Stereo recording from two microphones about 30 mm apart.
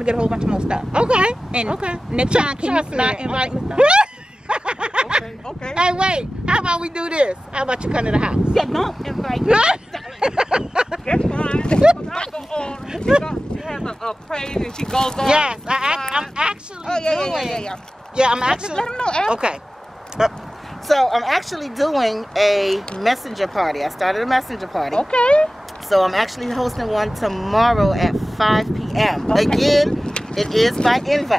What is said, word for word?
get a whole bunch of more stuff. Okay. And okay. next time, can you not invite me? Okay. Okay. Hey, wait. How about we do this? How about you come to the house? Yeah, don't invite me. That's fine. I'll go on. She has a, a praise and she goes on. Yes, I, I, I'm actually oh, yeah, doing. Yeah, yeah, yeah, yeah. Yeah, I'm actually. Let them know. Al. Okay. Uh, so I'm actually doing a messenger party. I started a messenger party. Okay. So I'm actually hosting one tomorrow at five P M Okay. Again, it is by invite.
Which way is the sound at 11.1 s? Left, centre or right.
Left.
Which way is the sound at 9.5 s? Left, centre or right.
Right.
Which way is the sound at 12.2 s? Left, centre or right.
Left.